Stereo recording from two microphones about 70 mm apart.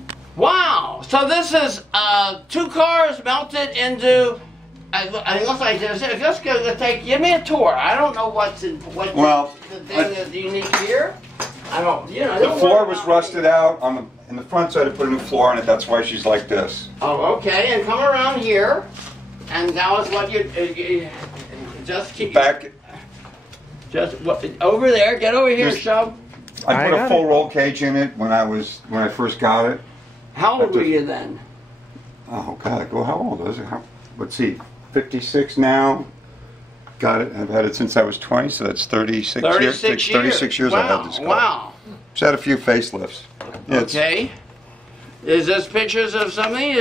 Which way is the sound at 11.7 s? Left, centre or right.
Centre.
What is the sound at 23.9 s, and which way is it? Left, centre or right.
A man's voice, centre.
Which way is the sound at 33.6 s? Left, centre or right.
Centre.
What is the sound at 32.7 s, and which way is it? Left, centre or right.
Speech, right.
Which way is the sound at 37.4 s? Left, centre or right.
Right.